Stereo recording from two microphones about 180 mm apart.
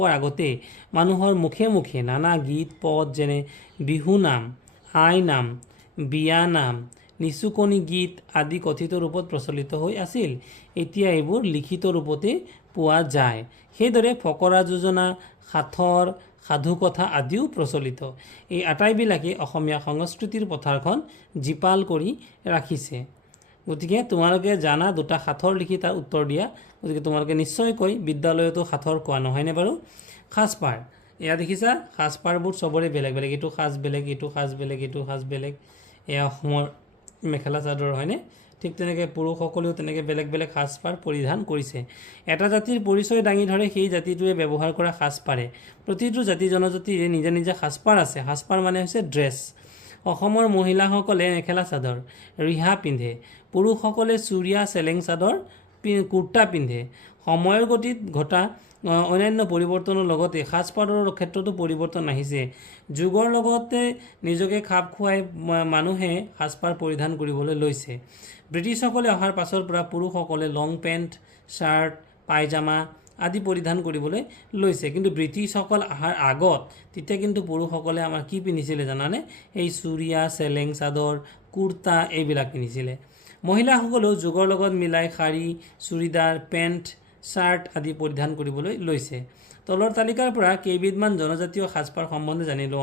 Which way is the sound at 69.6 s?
50° left (ahead or behind).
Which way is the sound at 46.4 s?
45° left (ahead or behind).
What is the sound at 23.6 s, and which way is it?
Speech, 45° left (ahead or behind).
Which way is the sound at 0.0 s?
45° left (ahead or behind).